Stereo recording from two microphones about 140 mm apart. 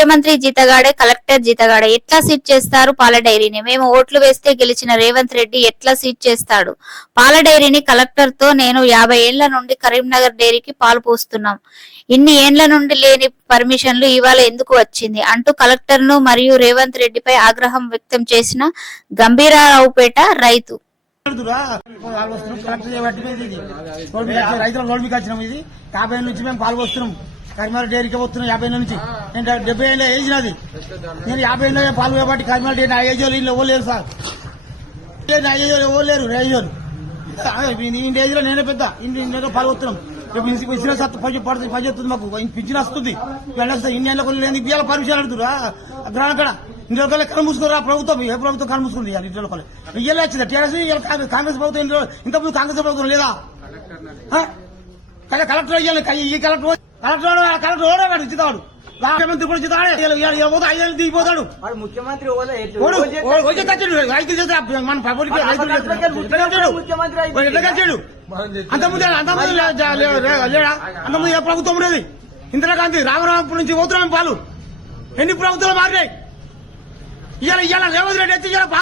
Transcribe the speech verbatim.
ముఖ్యమంత్రి జీతగాడే, కలెక్టర్ జీతగాడే. ఎట్లా సీట్ చేస్తారు పాల డైరీని? మేము ఓట్లు వేస్తే గెలిచిన రేవంత్ రెడ్డి ఎట్లా సీట్ చేస్తాడు పాల డైరీని? కలెక్టర్ తో నేను యాభై ఏళ్ల నుండి కరీంనగర్ డైరీకి పాలు పోస్తున్నాం. ఇన్ని ఏండ్ల నుండి లేని పర్మిషన్లు ఇవాళ ఎందుకు వచ్చింది అంటూ కలెక్టర్ ను మరియు రేవంత్ రెడ్డిపై ఆగ్రహం వ్యక్తం చేసిన గంభీరావుపేట రైతు. రైతుల రోడ్ మీకు వచ్చినాం. ఇది యాభై ఏళ్ళ నుంచి మేము పాలు పోస్తున్నాం. కరీంనగర్ డైరీకి పోతున్నాం యాభై ఏళ్ళ నుంచి. నేను డెబ్బై ఏళ్ళ ఏజ్ నాది. నేను యాభై ఏళ్ళ పాలు కాబట్టి కరీంనగర్ డైరీ నా ఏజ్ వాళ్ళు ఇల్లు ఇవ్వలేరు సార్. నా ఏజ్ వాళ్ళు ఇవ్వలేరు. ఏజ్ వాళ్ళు ఈ ఏజ్ లో నేనే పెద్ద ఇంట్లో పాలు పోతున్నాం. ఇప్పుడు ఇచ్చిన పడుతుంది పని చేస్తుంది. మాకు పింఛన్ వస్తుంది. ఇన్ని ఏళ్ళ కొన్ని లేదు ఇవాళ పర్మిషన్ అడుగుతురా గ్రహణ కడ ఇంట్లో కల్లా కళ్ళు మూసుకురా. ప్రభుత్వం ఏ ప్రభుత్వం కళ్ళు మూసుకుంది ఇంట్లో కల్లా ఇయ్యాలి వచ్చింది. టీఆర్ఎస్ కాంగ్రెస్ ప్రభుత్వం ఇంతకుముందు కాంగ్రెస్ ప్రభుత్వం లేదా? కలెక్టర్ అయ్యాలి. ఈ కలెక్టర్ కలెక్టర్ కలెక్టర్ ఓడేవాడు ఇచ్చితాడు. ముఖ్యమంత్రి కూడా ఇచ్చితాడు. ఐదేళ్ళు దిగిపోతాడు. ముఖ్యమంత్రి రైతు చేస్తే మన పబ్లిక్ రైతులు ఎట్లా కలిసాడు? అంతకుముందు అంతకుముందు లేడా? అంతకుముందు ఏ ప్రభుత్వం ఉండేది? ఇందిరాగాంధీ రామరామపురం నుంచి పోతున్నాం పాలు. ఎన్ని ప్రభుత్వాలు మారినాయి? ఇవాళ ఇవాళ రేవంత్ రెడ్డి వచ్చి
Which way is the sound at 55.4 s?
45° left (ahead or behind).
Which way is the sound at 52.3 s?
50° left (ahead or behind).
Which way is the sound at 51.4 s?
20° left (ahead or behind).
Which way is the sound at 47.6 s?
25° left (ahead or behind).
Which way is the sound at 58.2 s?
50° left (ahead or behind).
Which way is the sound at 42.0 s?
20° left (ahead or behind).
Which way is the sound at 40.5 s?
20° left (ahead or behind).